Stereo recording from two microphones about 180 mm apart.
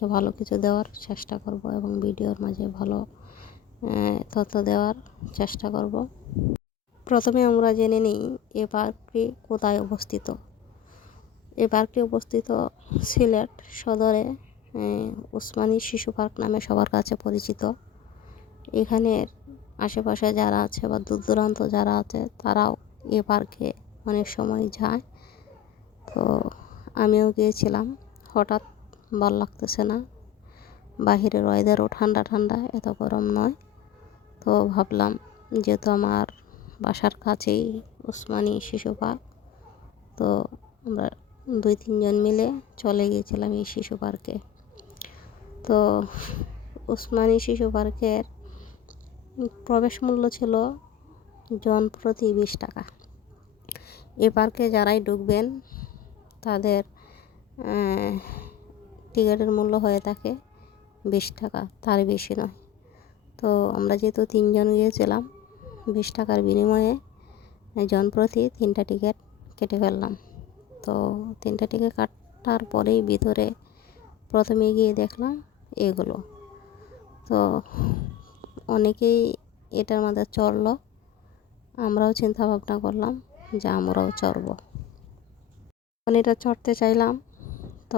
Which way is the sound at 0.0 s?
55° left (ahead or behind).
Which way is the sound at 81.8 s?
55° left (ahead or behind).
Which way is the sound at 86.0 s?
45° left (ahead or behind).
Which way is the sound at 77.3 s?
60° left (ahead or behind).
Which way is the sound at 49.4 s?
50° left (ahead or behind).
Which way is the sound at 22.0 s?
60° left (ahead or behind).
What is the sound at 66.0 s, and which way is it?
A woman's voice, 60° left (ahead or behind).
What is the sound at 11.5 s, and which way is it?
A woman's voice, 50° left (ahead or behind).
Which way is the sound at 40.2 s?
55° left (ahead or behind).